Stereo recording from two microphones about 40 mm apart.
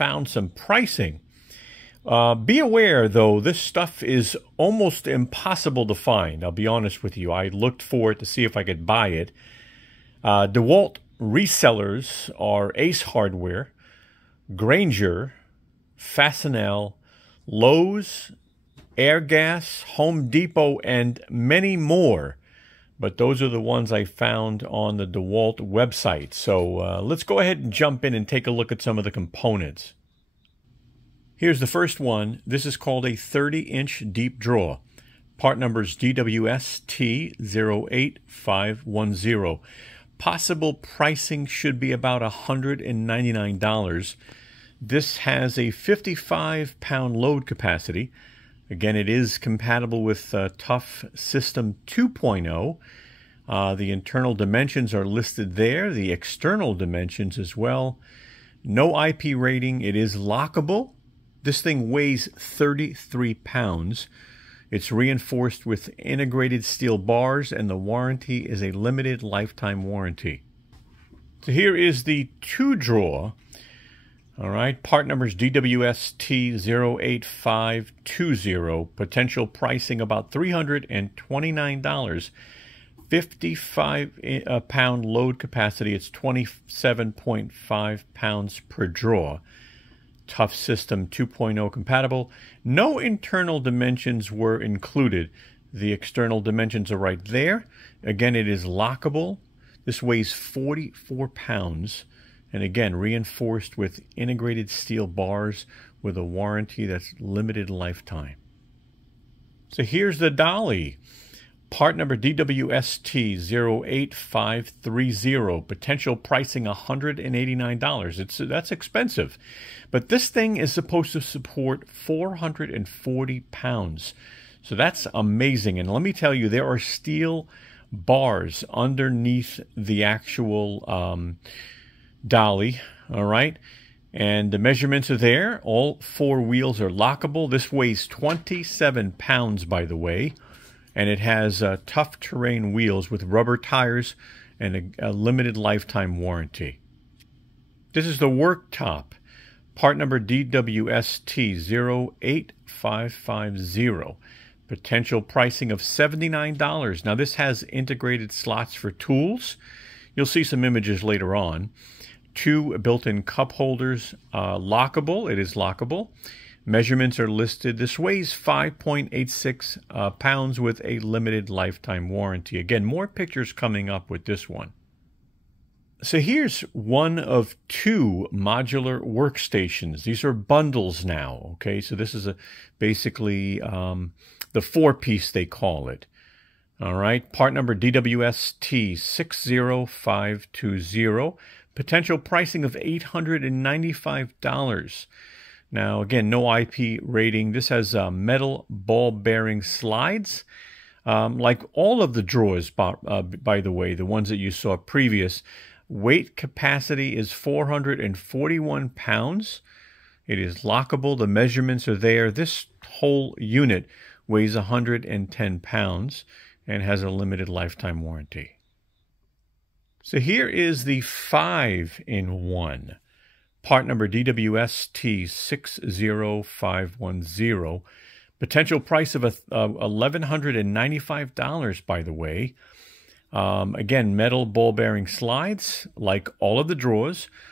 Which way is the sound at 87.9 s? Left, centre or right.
Left.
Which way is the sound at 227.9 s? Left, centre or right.
Left.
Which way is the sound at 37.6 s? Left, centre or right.
Left.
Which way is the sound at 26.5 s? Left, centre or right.
Left.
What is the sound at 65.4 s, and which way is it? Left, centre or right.
Speech, left.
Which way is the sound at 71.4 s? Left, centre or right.
Left.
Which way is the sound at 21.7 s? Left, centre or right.
Left.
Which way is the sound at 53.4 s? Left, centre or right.
Centre.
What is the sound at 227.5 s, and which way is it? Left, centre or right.
Speech, left.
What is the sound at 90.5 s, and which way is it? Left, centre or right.
Speech, left.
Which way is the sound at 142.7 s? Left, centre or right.
Left.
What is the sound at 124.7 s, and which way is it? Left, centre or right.
Speech, centre.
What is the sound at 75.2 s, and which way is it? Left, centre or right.
Speech, left.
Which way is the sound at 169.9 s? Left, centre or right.
Left.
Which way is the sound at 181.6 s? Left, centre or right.
Left.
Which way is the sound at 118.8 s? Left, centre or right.
Left.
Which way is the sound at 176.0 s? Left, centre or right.
Left.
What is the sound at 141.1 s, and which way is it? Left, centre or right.
Speech, left.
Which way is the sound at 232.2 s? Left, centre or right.
Left.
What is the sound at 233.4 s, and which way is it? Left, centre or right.
Speech, left.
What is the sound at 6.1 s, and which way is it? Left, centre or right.
Speech, left.